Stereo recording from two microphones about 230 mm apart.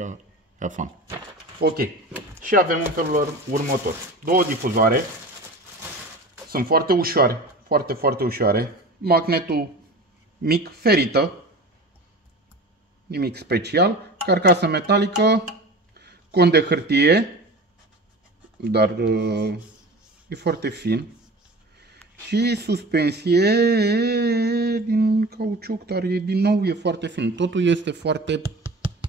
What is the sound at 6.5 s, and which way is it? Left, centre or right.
Speech, right.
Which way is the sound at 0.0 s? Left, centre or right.
Right.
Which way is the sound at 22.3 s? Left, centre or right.
Right.